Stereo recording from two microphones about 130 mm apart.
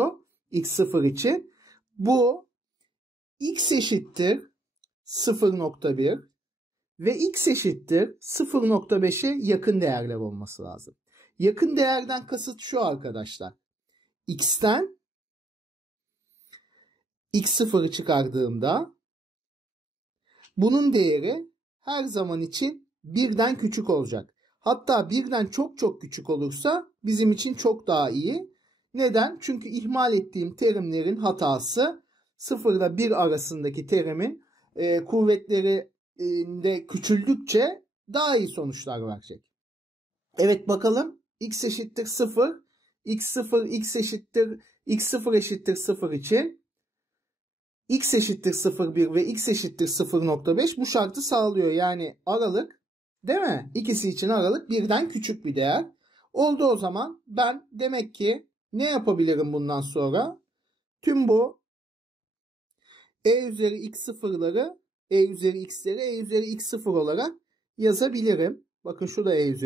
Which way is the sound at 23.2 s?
30° right (ahead or behind).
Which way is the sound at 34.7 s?
35° right (ahead or behind).